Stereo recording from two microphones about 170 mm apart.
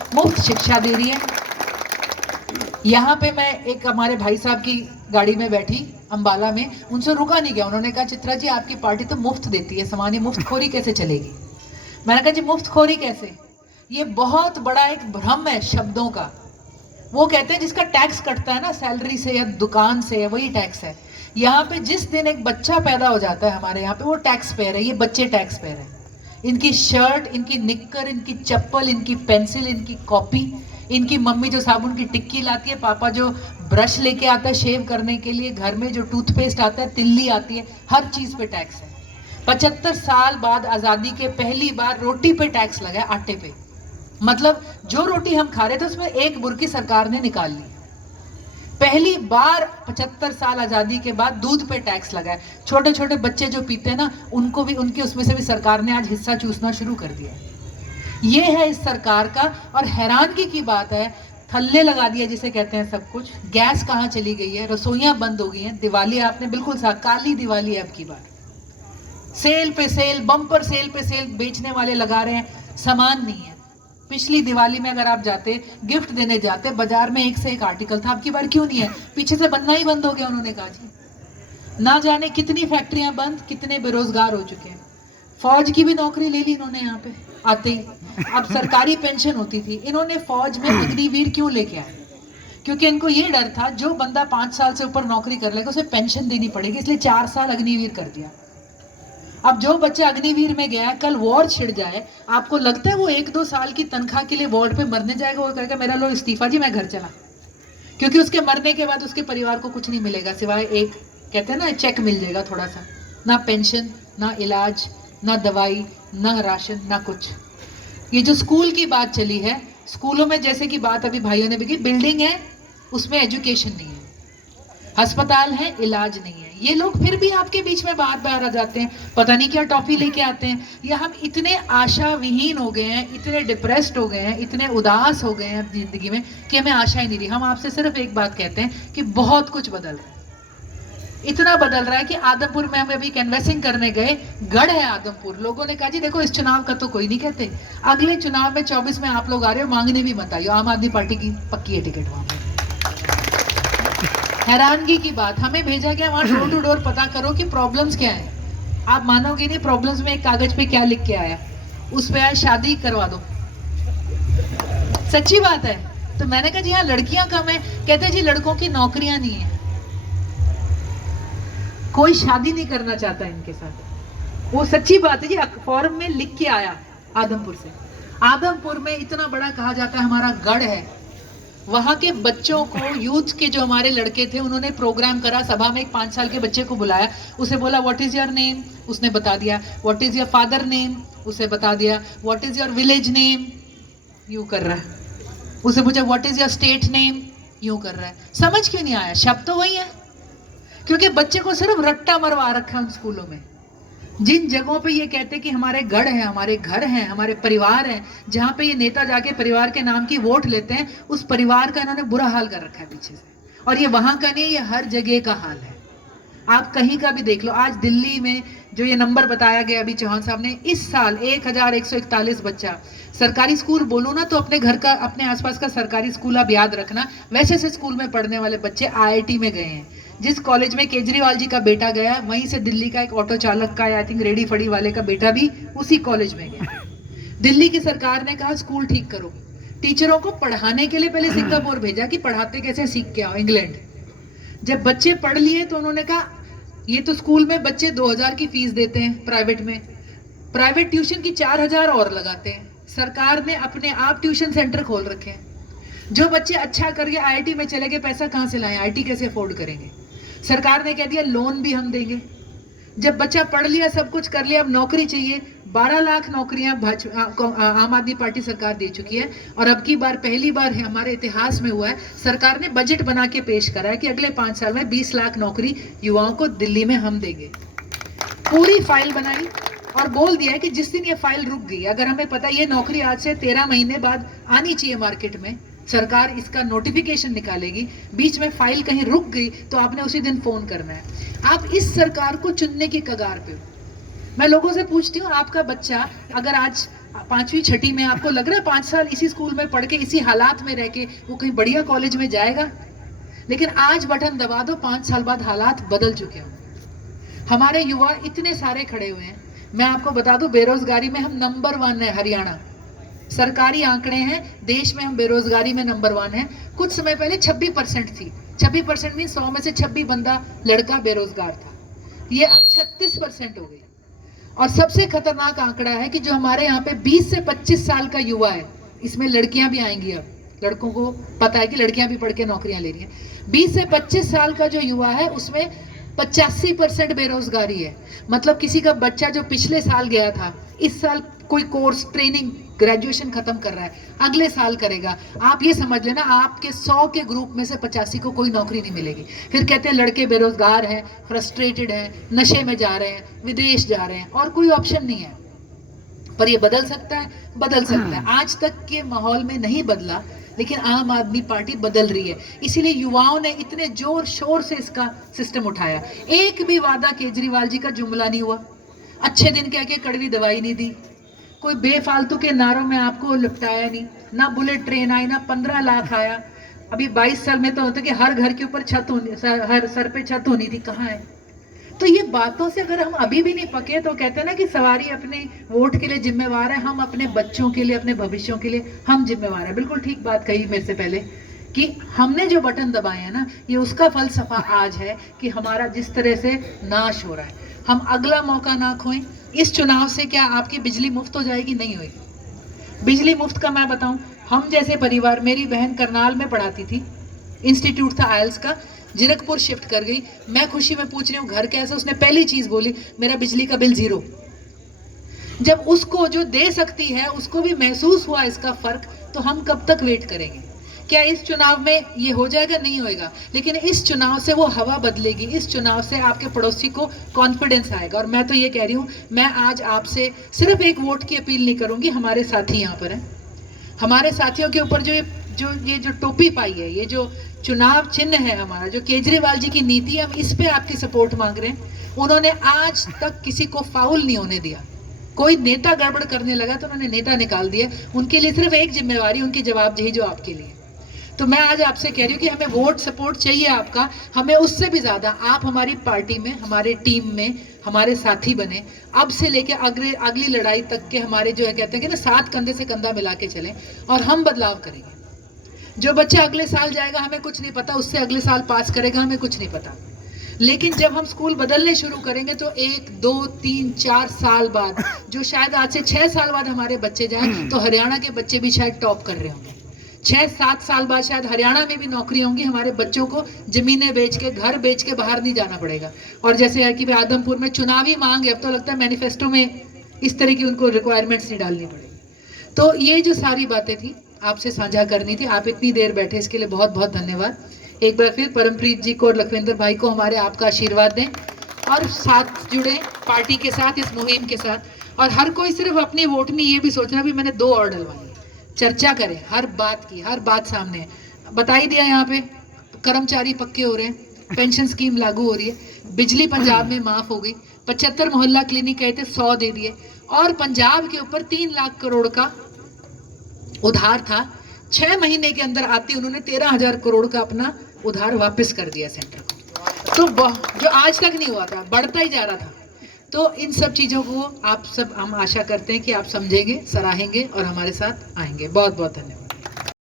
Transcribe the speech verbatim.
मुफ्त शिक्षा दे रही है। यहाँ पे मैं एक हमारे भाई साहब की गाड़ी में बैठी अंबाला में, उनसे रुका नहीं गया। उन्होंने कहा चित्रा जी आपकी पार्टी तो मुफ्त देती है सामान, ये मुफ्तखोरी कैसे चलेगी? मैंने कहा जी मुफ्तखोरी कैसे? ये बहुत बड़ा एक भ्रम है शब्दों का। वो कहते हैं जिसका टैक्स कटता है ना सैलरी से या दुकान से, वही टैक्स है। यहाँ पे जिस दिन एक बच्चा पैदा हो जाता है हमारे यहाँ पे, वो टैक्स पेयर है। ये बच्चे टैक्स पेयर है। इनकी शर्ट, इनकी निक्कर, इनकी चप्पल, इनकी पेंसिल, इनकी कॉपी, इनकी मम्मी जो साबुन की टिक्की लाती है, पापा जो ब्रश लेके आता है शेव करने के लिए, घर में जो टूथपेस्ट आता है, तिल्ली आती है, हर चीज पे टैक्स है। पचहत्तर साल बाद आजादी के पहली बार रोटी पे टैक्स लगा है, आटे पे। मतलब जो रोटी हम खा रहे थे उसमें एक बुर्की सरकार ने निकाल ली। पहली बार पचहत्तर साल आजादी के बाद दूध पे टैक्स लगा है। छोटे छोटे बच्चे जो पीते हैं ना, उनको भी, उनके उसमें से भी सरकार ने आज हिस्सा चूसना शुरू कर दिया है। ये है इस सरकार का। और हैरानगी की बात है, थल्ले लगा दिया जिसे कहते हैं सब कुछ। गैस कहाँ चली गई है, रसोइयां बंद हो गई हैं। दिवाली आपने बिल्कुल सा काली दिवाली है अब की बार। सेल पे सेल, बम्पर सेल पे सेल बेचने वाले लगा रहे हैं, सामान नहीं है। पिछली दिवाली में अगर आप जाते गिफ्ट देने जाते, बाजार में एक से एक आर्टिकल था, अब की बार क्यों नहीं है? पीछे से बनना ही बंद हो गया। उन्होंने कहा जी ना जाने कितनी फैक्ट्रियां बंद, कितने बेरोजगार हो चुके हैं। फौज की भी नौकरी ले ली इन्होंने यहाँ पे आते ही। अब सरकारी पेंशन होती थी, इन्होंने फौज में अग्निवीर क्यों लेके आए? क्योंकि इनको ये डर था जो बंदा पांच साल से ऊपर नौकरी कर लेगा उसे पेंशन देनी पड़ेगी, इसलिए चार साल अग्निवीर कर दिया। अब जो बच्चा अग्निवीर में गया है, कल वॉर छिड़ जाए, आपको लगता है वो एक दो साल की तनख्वाह के लिए वॉर्ड पे मरने जाएगा? वो कहेगा मेरा लो इस्तीफा जी, मैं घर चला। क्योंकि उसके मरने के बाद उसके परिवार को कुछ नहीं मिलेगा सिवाय एक, कहते हैं ना, चेक मिल जाएगा थोड़ा सा। ना पेंशन, ना इलाज, ना दवाई, ना राशन, ना कुछ। ये जो स्कूल की बात चली है, स्कूलों में जैसे कि बात अभी भाइयों ने भी की, बिल्डिंग है उसमें एजुकेशन नहीं है, अस्पताल है इलाज नहीं है। ये लोग फिर भी आपके बीच में बार बार आ जाते हैं, पता नहीं क्या टॉफी लेके आते हैं। या हम इतने आशा विहीन हो गए हैं, इतने डिप्रेस्ड हो गए हैं, इतने उदास हो गए हैं जिंदगी में कि हमें आशा ही नहीं रही। हम आपसे सिर्फ एक बात कहते हैं कि बहुत कुछ बदल रहा है। इतना बदल रहा है कि आदमपुर में हम अभी कैनवैसिंग करने गए, गढ़ है आदमपुर। लोगों ने कहा जी देखो इस चुनाव का तो कोई नहीं कहते, अगले चुनाव में चौबीस में आप लोग आ रहे हो, मांगने भी मत आइयो, आम आदमी पार्टी की पक्की है टिकट वहां। हैरानगी की बात, हमें भेजा गया वहां डोर टू डोर पता करो कि प्रॉब्लम्स क्या है। आप मानोगे नहीं, प्रॉब्लम्स में एक कागज पे क्या लिख के आया, उस पे आया शादी करवा दो। सच्ची बात है। तो मैंने कहा जी हाँ लड़कियां कम है, कहते जी लड़कों की नौकरियां नहीं है, कोई शादी नहीं करना चाहता इनके साथ। वो सच्ची बात है जी, फॉर्म में लिख के आया आदमपुर से। आदमपुर में इतना बड़ा कहा जाता है हमारा गढ़ है, वहां के बच्चों को, यूथ के जो हमारे लड़के थे, उन्होंने प्रोग्राम करा। सभा में एक पांच साल के बच्चे को बुलाया, उसे बोला व्हाट इज योर नेम, उसने बता दिया। What is your father name, उसे बता दिया। What is your village name, यूं कर रहा है। उसे पूछा what is your state name, यूं कर रहा है। समझ क्यों नहीं आया? शब्द तो वही है, क्योंकि बच्चे को सिर्फ रट्टा मरवा रखा है उन स्कूलों में। जिन जगहों पे ये कहते कि हमारे गढ़ है, हमारे घर हैं, हमारे परिवार हैं, जहां पे ये नेता जाके परिवार के नाम की वोट लेते हैं, उस परिवार का इन्होंने बुरा हाल कर रखा है पीछे से। और ये वहां का नहीं, ये हर जगह का हाल है। आप कहीं का भी देख लो। आज दिल्ली में जो ये नंबर बताया गया अभी चौहान साहब ने, इस साल एक हजार एक सौ इकतालीस बच्चा सरकारी स्कूल बोलो ना तो अपने घर का, अपने आसपास का सरकारी स्कूल आप याद रखना, वैसे से स्कूल में पढ़ने वाले बच्चे आई आई टी में गए हैं। जिस कॉलेज में केजरीवाल जी का बेटा गया, वहीं से दिल्ली का एक ऑटो चालक का, आई थिंक रेडी फड़ी वाले का बेटा भी उसी कॉलेज में गया। दिल्ली की सरकार ने कहा स्कूल ठीक करो। टीचरों को पढ़ाने के लिए पहले सिंगापुर भेजा कि पढ़ाते कैसे सीख के आओ, इंग्लैंड। जब बच्चे पढ़ लिए तो उन्होंने कहा ये तो स्कूल में बच्चे दो हजार की फीस देते हैं, प्राइवेट में प्राइवेट ट्यूशन की चार हजार और लगाते हैं। सरकार ने अपने आप ट्यूशन सेंटर खोल रखे हैं। जो बच्चे अच्छा करके आई आई टी में चले गए, पैसा कहां से लाएं, आई आई टी कैसे अफोर्ड करेंगे? सरकार ने कह दिया लोन भी हम देंगे। जब बच्चा पढ़ लिया, सब कुछ कर लिया, अब नौकरी चाहिए। बारह लाख नौकरियां आम आदमी पार्टी सरकार दे चुकी है। और अब की बार, पहली बार है हमारे इतिहास में हुआ है, सरकार ने बजट बना के पेश करा है कि अगले पांच साल में बीस लाख नौकरी युवाओं को दिल्ली में हम देंगे। पूरी फाइल बनाई और बोल दिया है कि जिस दिन ये फाइल रुक गई, अगर हमें पता ये नौकरी आज से तेरह महीने बाद आनी चाहिए मार्केट में, सरकार इसका नोटिफिकेशन निकालेगी, बीच में फाइल कहीं रुक गई तो आपने उसी दिन फोन करना है। आप इस सरकार को चुनने की कगार पे हो। मैं लोगों से पूछती हूँ, आपका बच्चा अगर आज पांचवी छठी में आपको लग रहा है पांच साल इसी स्कूल में पढ़ के इसी हालात में रह के वो कहीं बढ़िया कॉलेज में जाएगा? लेकिन आज बटन दबा दो, पांच साल बाद हालात बदल चुके हो। हमारे युवा इतने सारे खड़े हुए हैं। मैं आपको बता दूं, बेरोजगारी में हम नंबर वन है हरियाणा। सरकारी आंकड़े हैं, देश में हम बेरोजगारी में नंबर वन है। कुछ समय पहले छब्बीस परसेंट थी। छब्बीस परसेंट मीन सौ में से छब्बीस बंदा लड़का बेरोजगार था। ये अब छत्तीस परसेंट हो गई। और सबसे खतरनाक आंकड़ा है कि जो हमारे यहाँ पे बीस से पच्चीस साल का युवा है, इसमें लड़कियां भी आएंगी। अब लड़कों को पता है कि लड़कियां भी पढ़ के नौकरियां ले रही हैं। बीस से पच्चीस साल का जो युवा है उसमें पचासी परसेंट बेरोजगारी है। मतलब किसी का बच्चा जो पिछले साल गया था, इस साल कोई कोर्स, ट्रेनिंग, ग्रेजुएशन खत्म कर रहा है, अगले साल करेगा। आप ये समझ लेना, आपके सौ के ग्रुप में से पचासी को कोई नौकरी नहीं मिलेगी। फिर कहते हैं लड़के बेरोजगार हैं, फ्रस्ट्रेटेड हैं, नशे में जा रहे हैं, विदेश जा रहे हैं, और कोई ऑप्शन नहीं है। पर ये बदल सकता है, बदल सकता है। आज तक के माहौल में नहीं बदला, लेकिन आम आदमी पार्टी बदल रही है। इसीलिए युवाओं ने इतने जोर शोर से इसका सिस्टम उठाया। एक भी वादा केजरीवाल जी का जुमला नहीं हुआ। अच्छे दिन कह के कड़वी दवाई नहीं दी, कोई बेफालतू के नारों में आपको लिपटाया नहीं। ना बुलेट ट्रेन आई, ना पंद्रह लाख आया। अभी बाईस साल में तो होता कि हर घर के ऊपर छत होनी, सर, हर सर पे छत होनी थी, कहाँ है? तो ये बातों से अगर हम अभी भी नहीं पके तो कहते हैं ना कि सवारी अपने वोट के लिए जिम्मेवार है, हम अपने बच्चों के लिए, अपने भविष्यों के लिए हम जिम्मेवार है। बिल्कुल ठीक बात कही मेरे से पहले कि हमने जो बटन दबाए हैं ना, ये उसका फलसफा आज है कि हमारा जिस तरह से नाश हो रहा है। हम अगला मौका ना खोएं। इस चुनाव से क्या आपकी बिजली मुफ्त हो जाएगी? नहीं होगी। बिजली मुफ्त का मैं बताऊं, हम जैसे परिवार, मेरी बहन करनाल में पढ़ाती थी, इंस्टीट्यूट था आयल्स का, जीरकपुर शिफ्ट कर गई। मैं खुशी में पूछ रही हूँ घर कैसे, उसने पहली चीज बोली मेरा बिजली का बिल जीरो। जब उसको जो दे सकती है उसको भी महसूस हुआ इसका फर्क, तो हम कब तक वेट करेंगे? क्या इस चुनाव में ये हो जाएगा? नहीं होएगा। लेकिन इस चुनाव से वो हवा बदलेगी। इस चुनाव से आपके पड़ोसी को कॉन्फिडेंस आएगा। और मैं तो ये कह रही हूँ, मैं आज आपसे सिर्फ एक वोट की अपील नहीं करूंगी। हमारे साथी यहाँ पर हैं, हमारे साथियों के ऊपर जो ये जो ये जो टोपी पाई है, ये जो चुनाव चिन्ह है हमारा, जो केजरीवाल जी की नीति है, हम इस पे आपकी सपोर्ट मांग रहे हैं। उन्होंने आज तक किसी को फाउल नहीं होने दिया। कोई नेता गड़बड़ करने लगा तो उन्होंने नेता निकाल दिया। उनके लिए सिर्फ एक जिम्मेवारी, उनकी जवाबदेही जो आपके लिए। तो मैं आज आपसे कह रही हूँ कि हमें वोट सपोर्ट चाहिए आपका। हमें उससे भी ज्यादा आप हमारी पार्टी में, हमारे टीम में हमारे साथी बने। अब से लेके अगले अगली लड़ाई तक के हमारे जो है कहते हैं कि ना, साथ कंधे से कंधा मिला के चलें और हम बदलाव करेंगे। जो बच्चा अगले साल जाएगा हमें कुछ नहीं पता, उससे अगले साल पास करेगा हमें कुछ नहीं पता। लेकिन जब हम स्कूल बदलने शुरू करेंगे तो एक दो तीन चार साल बाद, जो शायद आज से छह साल बाद हमारे बच्चे जाएं, तो हरियाणा के बच्चे भी शायद टॉप कर रहे होंगे। छह सात साल बाद शायद हरियाणा में भी नौकरी होंगी। हमारे बच्चों को जमीनें बेच के, घर बेच के बाहर नहीं जाना पड़ेगा। और जैसे है कि आदमपुर में चुनावी मांग है, अब तो लगता है मैनिफेस्टो में इस तरह की उनको रिक्वायरमेंट्स नहीं डालनी पड़ेगी। तो ये जो सारी बातें थी आपसे साझा करनी थी। आप इतनी देर बैठे, इसके लिए बहुत बहुत धन्यवाद। एक बार फिर परमप्रीत जी को और लखविंदर भाई को हमारे आपका आशीर्वाद दें और साथ जुड़े पार्टी के साथ, इस मुहिम के साथ। और हर कोई सिर्फ अपनी वोट में ये भी सोचना भी मैंने दो और डलवानी। चर्चा करें हर बात की, हर बात सामने बता ही दिया। यहाँ पे कर्मचारी पक्के हो रहे हैं, पेंशन स्कीम लागू हो रही है, बिजली पंजाब में माफ हो गई, पचहत्तर मोहल्ला क्लिनिक कहते सौ दे दिए, और पंजाब के ऊपर तीन लाख करोड़ का उधार था, छह महीने के अंदर आती उन्होंने तेरह हजार करोड़ का अपना उधार वापस कर दिया सेंटर को। तो जो आज तक नहीं हुआ था, बढ़ता ही जा रहा था। तो इन सब चीजों को आप सब, हम आशा करते हैं कि आप समझेंगे, सराहेंगे और हमारे साथ आएंगे। बहुत बहुत धन्यवाद।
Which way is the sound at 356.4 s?
25° left (ahead or behind).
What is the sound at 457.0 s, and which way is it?
Speech, 55° left (ahead or behind).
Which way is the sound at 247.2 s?
50° left (ahead or behind).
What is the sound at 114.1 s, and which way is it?
Speech, 25° left (ahead or behind).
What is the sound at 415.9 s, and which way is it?
A woman's voice, 55° left (ahead or behind).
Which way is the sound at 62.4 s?
20° left (ahead or behind).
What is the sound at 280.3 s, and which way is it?
Speech, 25° left (ahead or behind).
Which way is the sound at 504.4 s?
60° left (ahead or behind).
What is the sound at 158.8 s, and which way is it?
A woman's voice, 20° left (ahead or behind).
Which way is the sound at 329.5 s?
50° left (ahead or behind).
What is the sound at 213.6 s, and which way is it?
A man's voice, 20° left (ahead or behind).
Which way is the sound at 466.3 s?
55° left (ahead or behind).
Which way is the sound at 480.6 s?
20° left (ahead or behind).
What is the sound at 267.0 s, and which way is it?
Speech, 55° left (ahead or behind).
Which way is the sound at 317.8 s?
25° left (ahead or behind).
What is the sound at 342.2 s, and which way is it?
A woman's voice, 25° left (ahead or behind).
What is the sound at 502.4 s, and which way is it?
Speech, 20° left (ahead or behind).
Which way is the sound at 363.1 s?
55° left (ahead or behind).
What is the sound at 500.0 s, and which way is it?
A man's voice, 55° left (ahead or behind).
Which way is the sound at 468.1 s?
25° left (ahead or behind).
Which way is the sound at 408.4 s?
55° left (ahead or behind).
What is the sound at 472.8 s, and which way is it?
A woman's voice, 55° left (ahead or behind).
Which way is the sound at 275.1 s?
55° left (ahead or behind).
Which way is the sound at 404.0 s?
25° left (ahead or behind).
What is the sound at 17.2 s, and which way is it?
A woman's voice, 20° left (ahead or behind).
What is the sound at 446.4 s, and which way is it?
A woman's voice, 20° left (ahead or behind).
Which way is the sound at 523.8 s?
60° left (ahead or behind).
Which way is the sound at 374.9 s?
50° left (ahead or behind).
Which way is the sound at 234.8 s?
20° left (ahead or behind).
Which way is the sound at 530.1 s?
25° left (ahead or behind).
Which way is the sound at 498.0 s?
20° left (ahead or behind).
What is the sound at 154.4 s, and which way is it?
A woman's voice, 20° left (ahead or behind).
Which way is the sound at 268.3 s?
25° left (ahead or behind).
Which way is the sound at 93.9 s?
30° left (ahead or behind).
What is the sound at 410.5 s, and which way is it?
A woman's voice, 50° left (ahead or behind).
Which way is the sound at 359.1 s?
55° left (ahead or behind).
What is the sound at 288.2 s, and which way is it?
A woman's voice, 55° left (ahead or behind).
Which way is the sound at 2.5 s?
40° left (ahead or behind).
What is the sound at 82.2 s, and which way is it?
A woman's voice, 20° left (ahead or behind).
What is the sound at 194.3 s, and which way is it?
A woman's voice, 20° left (ahead or behind).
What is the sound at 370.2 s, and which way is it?
A woman's voice, 55° left (ahead or behind).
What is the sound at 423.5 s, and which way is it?
A woman's voice, 55° left (ahead or behind).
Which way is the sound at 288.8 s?
25° left (ahead or behind).